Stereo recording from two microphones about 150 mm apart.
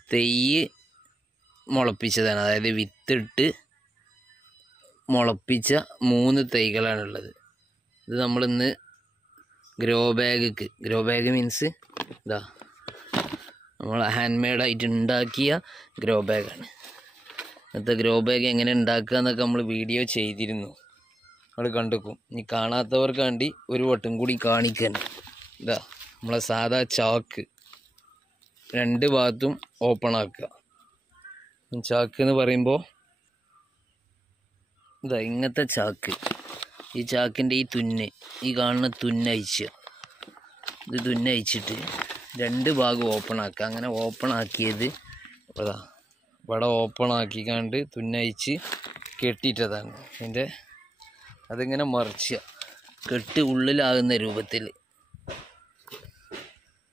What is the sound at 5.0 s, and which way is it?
Speech, 15° left (ahead or behind).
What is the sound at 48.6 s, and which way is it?
Crumpling, 20° left (ahead or behind).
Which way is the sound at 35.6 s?
15° left (ahead or behind).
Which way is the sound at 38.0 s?
Centre (ahead or behind).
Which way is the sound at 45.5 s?
5° left (ahead or behind).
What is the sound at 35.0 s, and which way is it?
Speech, 5° left (ahead or behind).